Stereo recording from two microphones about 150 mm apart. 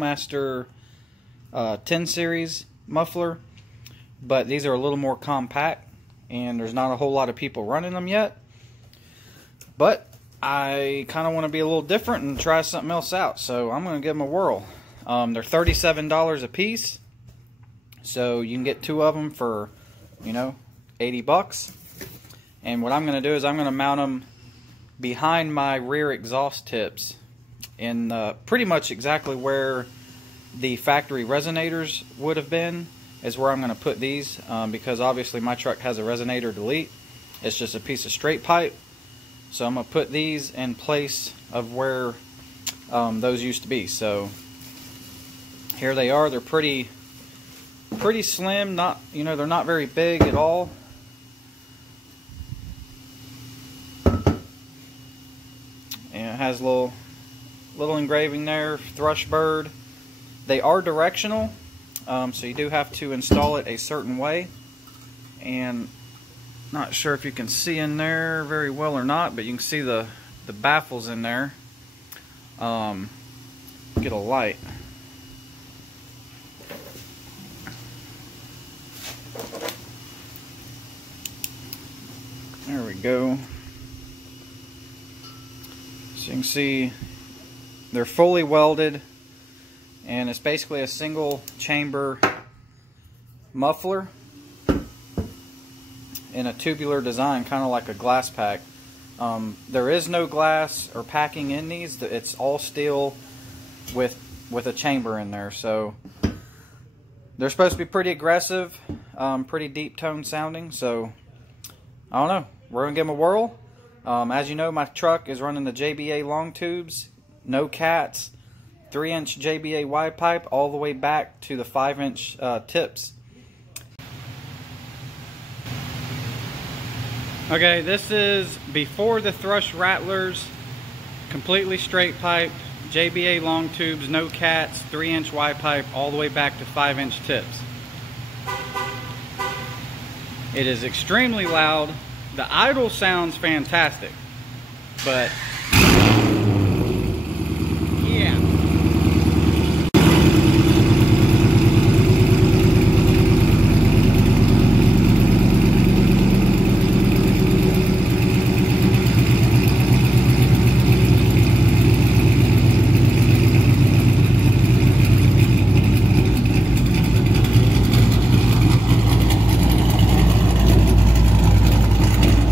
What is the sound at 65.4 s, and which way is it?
Speech, 15° right (ahead or behind).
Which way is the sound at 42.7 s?
10° right (ahead or behind).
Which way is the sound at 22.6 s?
10° right (ahead or behind).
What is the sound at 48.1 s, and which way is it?
Speech, 5° right (ahead or behind).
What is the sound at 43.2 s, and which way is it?
Speech, 10° right (ahead or behind).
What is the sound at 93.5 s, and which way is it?
Speech, 15° right (ahead or behind).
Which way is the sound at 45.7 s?
5° right (ahead or behind).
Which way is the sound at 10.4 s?
10° right (ahead or behind).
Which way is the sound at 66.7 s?
10° right (ahead or behind).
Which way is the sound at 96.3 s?
10° right (ahead or behind).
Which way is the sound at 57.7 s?
10° right (ahead or behind).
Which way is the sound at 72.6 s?
10° right (ahead or behind).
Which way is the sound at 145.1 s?
5° left (ahead or behind).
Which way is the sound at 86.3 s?
10° right (ahead or behind).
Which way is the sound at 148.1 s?
10° left (ahead or behind).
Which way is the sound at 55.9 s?
5° right (ahead or behind).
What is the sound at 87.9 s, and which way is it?
Speech, 10° right (ahead or behind).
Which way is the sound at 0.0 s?
5° right (ahead or behind).